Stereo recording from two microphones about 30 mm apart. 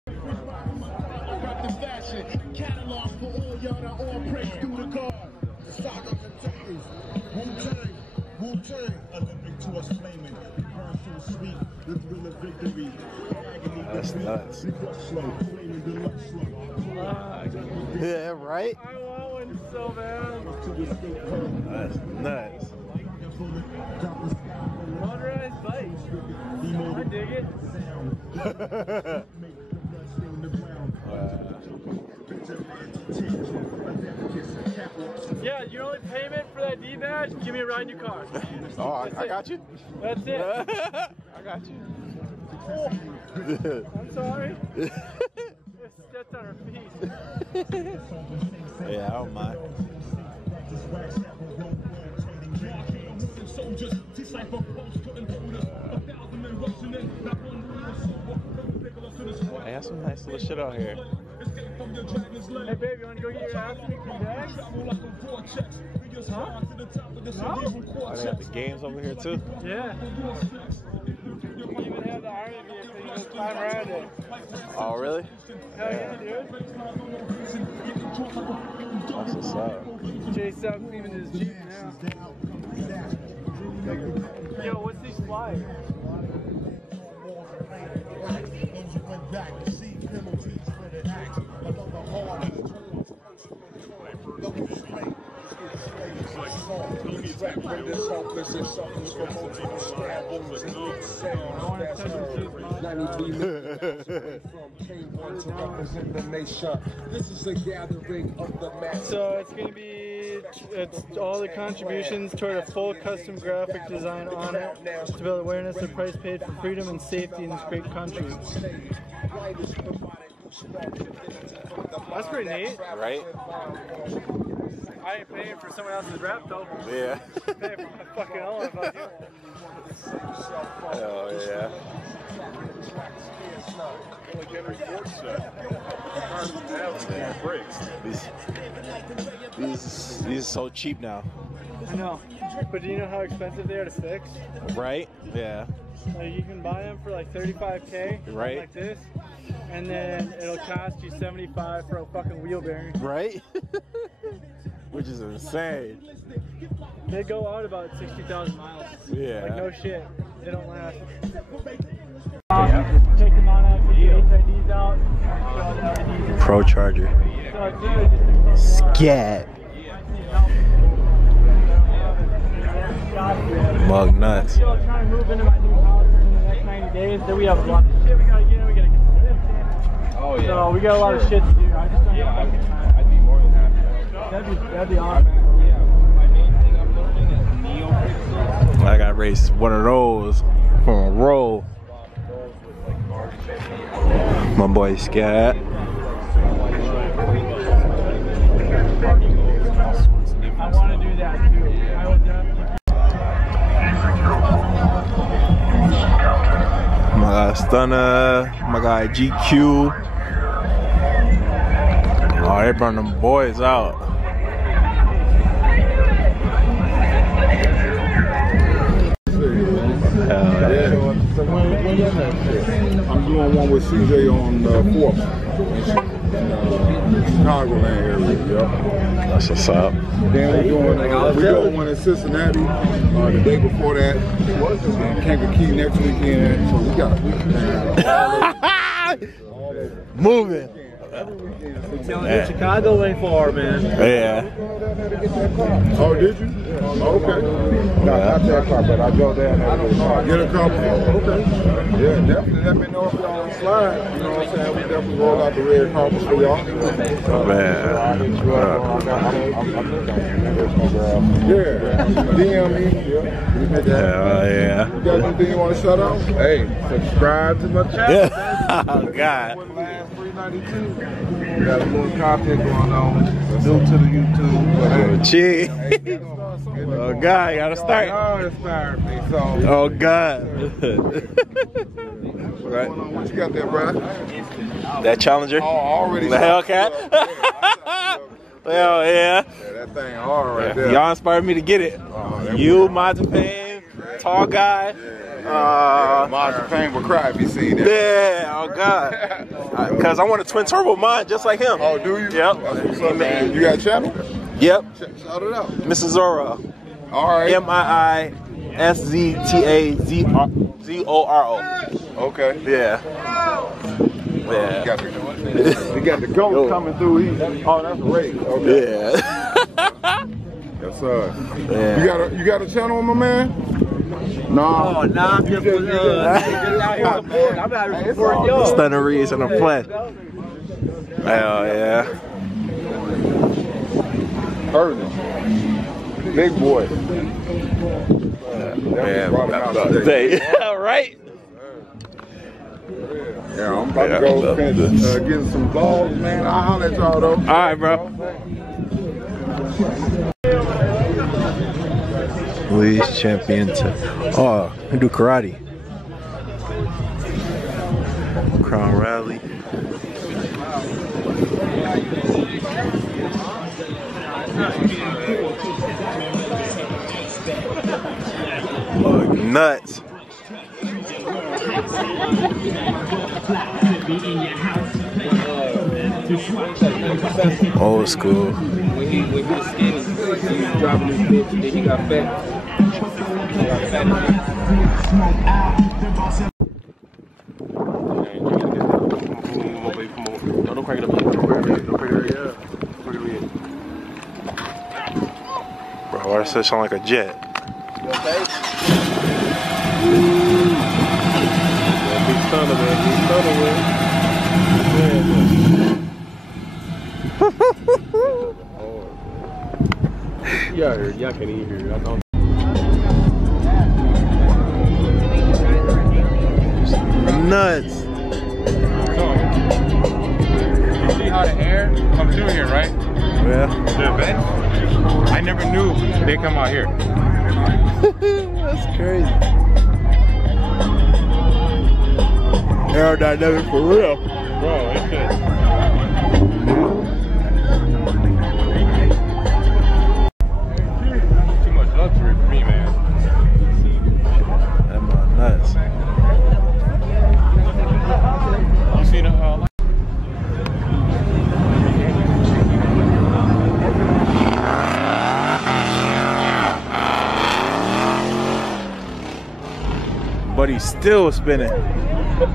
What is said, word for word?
Rapid fashion, catalog for all y'all that all praise through the guard. Stock up the Titans, Wu-Tang, Wu-Tang. Olympic to us flaming, we burn so sweet, the thrill of victory. That's nuts. Yeah, right? I want one so bad. That's nuts. Motorized bike. I dig it. Yeah, your only payment for that D badge, give me a ride in your car. Oh, I, I got you. That's it. I got you. Oh, I'm sorry. Just stepped on her feet. Yeah, I don't mind. I have some nice little shit out here. Hey babe, you want to go get your ass kicked in bags? Huh? No? Oh, they got the games over here too? Yeah. You even have the Army vehicle, you can climb around it. Oh really? Hell yeah, dude. That's what's up. Jay's out cleaning his Jeep now. Yo, what's these flyers? This is a gathering of the masses. So it's going to be it's all the contributions toward a full custom graphic design on it to build awareness of the price paid for freedom and safety in this great country. That's pretty neat, right? I ain't paying for someone else's rap though. Yeah. I'm paying for my fucking own if I do. Oh yeah. Like Henry Ford said, these, these, these are so cheap now. I know. But do you know how expensive they are to fix? Right? Yeah. Like you can buy them for like thirty-five K, right? Like this. And then it'll cost you seventy-five for a fucking wheel bearing. Right? Which is insane. They go out about sixty thousand miles. Yeah. Like no shit. They don't last. Yeah. Take the non-active H I Ds out. Pro Charger. Scat. Mug nuts. I'm trying to move into my new house in the next ninety days. Then we have a lot of shit we gotta get. We gotta get some lift in. Oh yeah. So we got a lot sure. of shit to do. I just don't yeah, have I'd, I'd be more than happy. That'd be that'd be awesome. I mean, yeah. My main thing I'm learning is NeoPixels. I got raced one of those from a roll. My boy Scat. I want to do that too. I would definitely. My guy Stunner, my guy G Q. Oh, they burn them boys out. Hell yeah. I'm doing one with C J on uh, fourth in uh, Chicagoland area. Yep. That's what's up. Then we're doing, uh, we're doing one in Cincinnati uh, the day before that. Kankakee next weekend. So we got we, uh, all over. Moving. I'm telling you, Chicago ain't far, man. Yeah. Oh, did you? Okay. No, not that car, but I go down there. I don't know. Get a couple. Okay. Yeah, definitely let me know if y'all on the slide. You know what I'm saying? We definitely roll out the red carpet for y'all. Oh, man. Yeah. D M me. Yeah. Yeah. Yeah. You got anything you want to shout out? Hey, subscribe to my channel. Yeah. Oh, God. We got a little content going on. New to the YouTube. But oh, chill. Oh, God, you gotta start. Y'all inspired me, so. Oh, God. Right. What you got there, bro? That Challenger? Oh, already. The Hellcat? Well, yeah. Yeah, that thing hard right yeah. there. Y'all inspired me to get it. Oh, you, Mazepin, tall guy. Yeah. Uh, Mazepin will cry if you see that. Yeah, oh God. Because I want a twin turbo mine just like him. Oh, do you? Yep. That's what's up, man. You got a channel? Yep. Shout it out. Missus Zora. All right. M I I S Z T A Z O R O. Okay. Yeah. Yeah. You got the, you got the goat oh. coming through. He, oh, that's a race. Okay. Yeah. That's uh. Yeah. You got a you got a channel, my man? No, oh, nah, I'm just, just, uh, just out here on the board. I'm out here supporting y'all. Stunner Reeds on the flat. Hell yeah. Curtis. Big boy. Uh, man, yeah, right? Yeah, I'm about yeah, to go finish, uh, getting some balls, man. I'll holler at y'all though. All right, bro. Lee's champion to oh, I do karate. Crown Rally. Look nuts. Old school. When he when he was skinny, he was driving this bitch and then he got fat. No, don't crank it up. Don't crank it up. Don't crank it up. Yeah. Crank it up. Bro, why does that sound like a jet? You okay? Yeah, big stunner, man. Big stunner, man. Y'all hear? Y'all can't even hear. I know. Nuts. So, you see how the air comes through here, right? Yeah. The vents? I never knew they come out here. That's crazy. Aerodynamic for real. Bro, it's good. Too much luxury for me, man. That man nuts. But he's still spinning.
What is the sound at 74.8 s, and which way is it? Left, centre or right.
Speech, left.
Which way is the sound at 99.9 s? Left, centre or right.
Right.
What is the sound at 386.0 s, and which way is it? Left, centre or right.
Speech, centre.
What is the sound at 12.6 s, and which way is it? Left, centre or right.
Music, left.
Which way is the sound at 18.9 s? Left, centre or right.
Left.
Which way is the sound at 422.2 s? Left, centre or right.
Right.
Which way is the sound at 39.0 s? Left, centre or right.
Left.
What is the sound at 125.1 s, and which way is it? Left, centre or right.
Speech, centre.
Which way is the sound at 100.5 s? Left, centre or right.
Right.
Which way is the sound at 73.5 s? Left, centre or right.
Left.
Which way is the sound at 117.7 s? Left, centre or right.
Right.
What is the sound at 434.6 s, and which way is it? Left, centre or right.
Vehicle, right.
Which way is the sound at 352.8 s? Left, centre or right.
Left.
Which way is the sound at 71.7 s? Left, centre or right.
Left.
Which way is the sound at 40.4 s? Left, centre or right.
Left.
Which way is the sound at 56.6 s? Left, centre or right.
Centre.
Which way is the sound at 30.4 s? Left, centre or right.
Right.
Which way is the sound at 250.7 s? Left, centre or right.
Centre.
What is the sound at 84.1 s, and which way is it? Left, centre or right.
Speech, right.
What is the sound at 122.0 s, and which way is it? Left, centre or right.
Speech, right.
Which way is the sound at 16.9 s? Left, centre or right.
Left.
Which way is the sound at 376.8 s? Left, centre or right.
Left.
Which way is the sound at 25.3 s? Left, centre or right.
Left.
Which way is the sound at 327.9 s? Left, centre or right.
Left.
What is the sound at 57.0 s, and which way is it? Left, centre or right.
Music, centre.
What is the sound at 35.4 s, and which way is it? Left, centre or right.
Speech, left.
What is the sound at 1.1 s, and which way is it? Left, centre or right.
Music, left.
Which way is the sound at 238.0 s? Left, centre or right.
Centre.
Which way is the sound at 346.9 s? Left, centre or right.
Right.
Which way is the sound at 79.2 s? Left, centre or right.
Left.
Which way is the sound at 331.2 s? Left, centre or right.
Centre.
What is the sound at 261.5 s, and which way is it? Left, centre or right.
Speech, centre.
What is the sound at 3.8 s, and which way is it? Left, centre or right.
Music, left.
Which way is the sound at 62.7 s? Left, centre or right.
Left.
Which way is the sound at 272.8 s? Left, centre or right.
Right.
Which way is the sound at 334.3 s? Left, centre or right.
Centre.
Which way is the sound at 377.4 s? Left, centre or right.
Left.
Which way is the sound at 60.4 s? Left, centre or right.
Left.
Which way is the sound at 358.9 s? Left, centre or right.
Centre.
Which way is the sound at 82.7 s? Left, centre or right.
Left.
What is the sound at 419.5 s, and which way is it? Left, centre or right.
Music, centre.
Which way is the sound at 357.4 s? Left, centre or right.
Centre.